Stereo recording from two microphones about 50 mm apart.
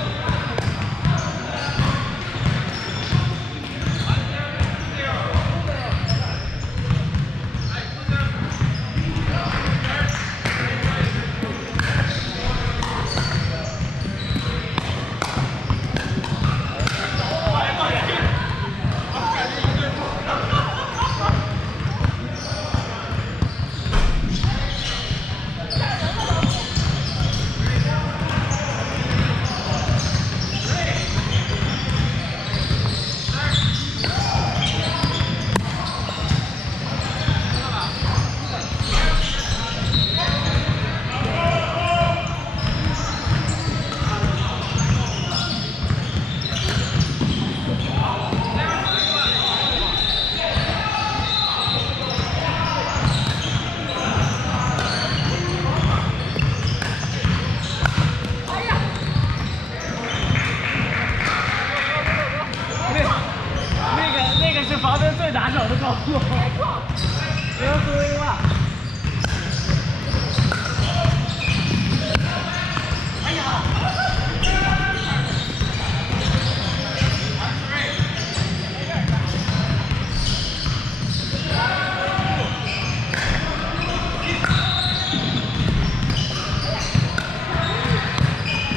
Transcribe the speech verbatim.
不要追吧。哎呀！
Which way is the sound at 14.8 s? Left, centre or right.
Centre.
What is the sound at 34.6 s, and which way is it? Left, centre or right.
Basketball bounce, centre.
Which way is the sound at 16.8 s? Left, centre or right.
Centre.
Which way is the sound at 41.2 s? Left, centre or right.
Centre.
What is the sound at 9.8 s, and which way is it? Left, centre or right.
Basketball bounce, centre.